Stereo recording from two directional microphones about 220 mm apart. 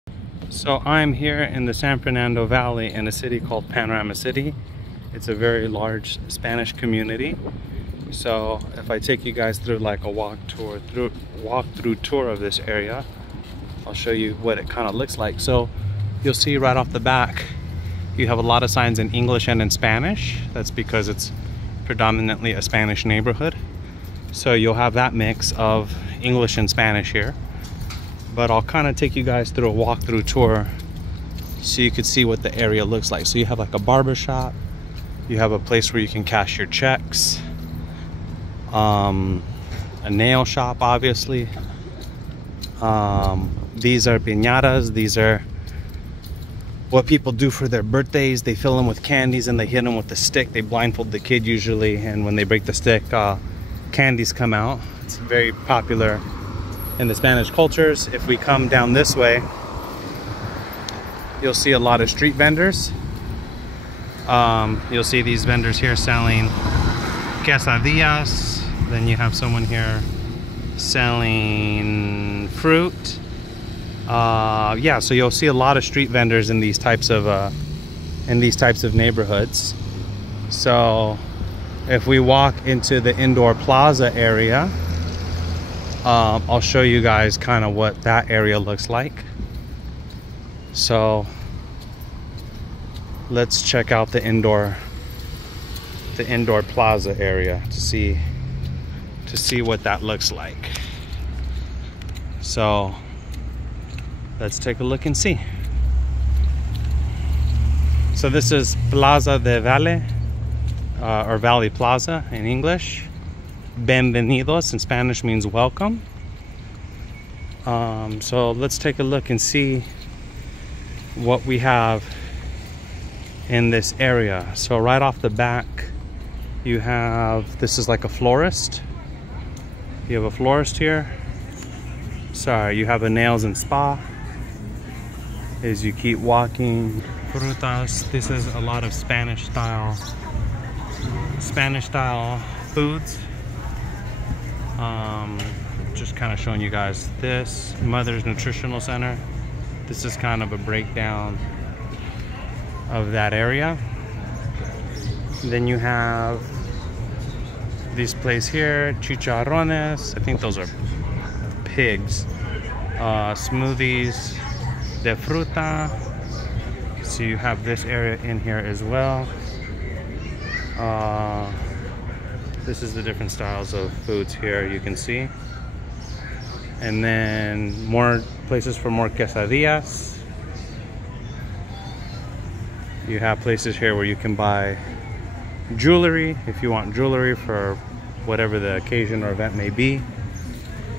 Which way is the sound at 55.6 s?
10° right (ahead or behind).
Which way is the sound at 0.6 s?
10° right (ahead or behind).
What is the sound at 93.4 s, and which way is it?
Speech, 5° right (ahead or behind).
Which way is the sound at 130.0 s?
5° left (ahead or behind).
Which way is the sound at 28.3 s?
Centre (ahead or behind).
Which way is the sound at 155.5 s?
5° right (ahead or behind).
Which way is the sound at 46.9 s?
20° right (ahead or behind).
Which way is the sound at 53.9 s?
15° right (ahead or behind).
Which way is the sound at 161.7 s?
5° right (ahead or behind).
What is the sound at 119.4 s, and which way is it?
Speech, 10° left (ahead or behind).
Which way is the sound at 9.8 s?
Centre (ahead or behind).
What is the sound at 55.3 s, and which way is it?
Speech, 10° left (ahead or behind).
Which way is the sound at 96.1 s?
10° right (ahead or behind).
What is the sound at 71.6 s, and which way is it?
Vehicle, 5° left (ahead or behind).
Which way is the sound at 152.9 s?
5° right (ahead or behind).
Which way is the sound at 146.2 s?
5° right (ahead or behind).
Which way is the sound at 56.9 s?
25° right (ahead or behind).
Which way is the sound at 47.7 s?
10° right (ahead or behind).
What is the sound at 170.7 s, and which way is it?
Speech, 5° right (ahead or behind).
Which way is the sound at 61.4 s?
15° right (ahead or behind).